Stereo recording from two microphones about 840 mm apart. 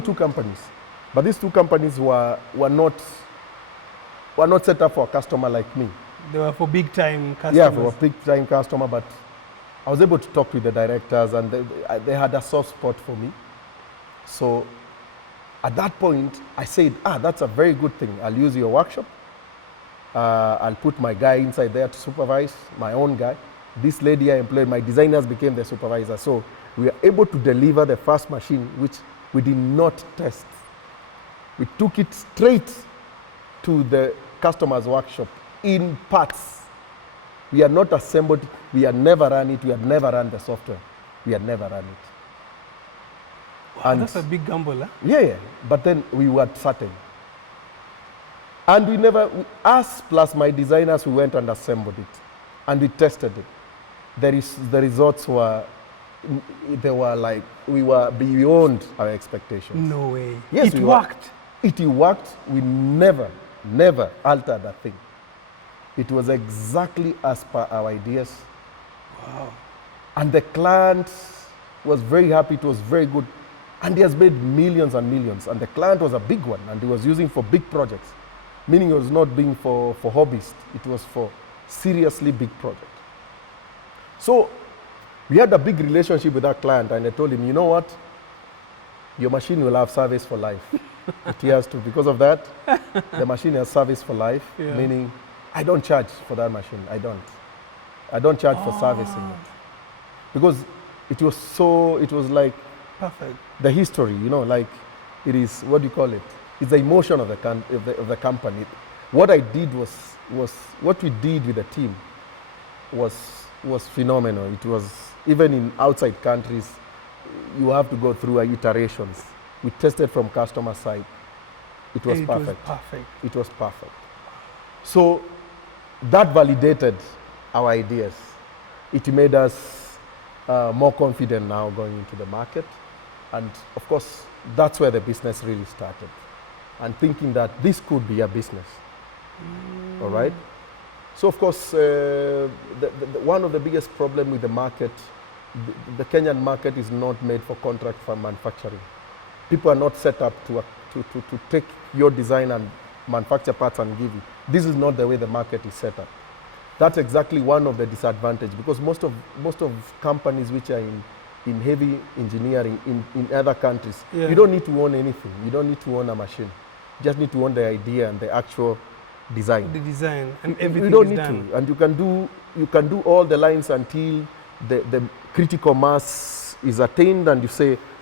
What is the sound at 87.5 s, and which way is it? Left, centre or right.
A man's voice, left.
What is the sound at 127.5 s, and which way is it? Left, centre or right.
Speech, left.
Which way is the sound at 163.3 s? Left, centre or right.
Left.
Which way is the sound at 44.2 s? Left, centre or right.
Right.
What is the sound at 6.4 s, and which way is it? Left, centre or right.
Speech, right.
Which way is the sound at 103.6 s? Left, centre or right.
Left.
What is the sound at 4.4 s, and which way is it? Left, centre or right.
Speech, left.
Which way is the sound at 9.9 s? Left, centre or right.
Left.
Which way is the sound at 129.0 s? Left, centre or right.
Left.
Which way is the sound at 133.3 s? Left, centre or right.
Left.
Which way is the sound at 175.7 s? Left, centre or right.
Left.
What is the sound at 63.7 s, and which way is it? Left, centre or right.
Speech, left.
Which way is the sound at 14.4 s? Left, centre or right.
Left.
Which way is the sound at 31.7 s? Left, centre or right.
Left.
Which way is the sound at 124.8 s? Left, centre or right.
Left.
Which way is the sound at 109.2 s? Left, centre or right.
Left.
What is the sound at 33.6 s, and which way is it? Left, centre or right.
Speech, left.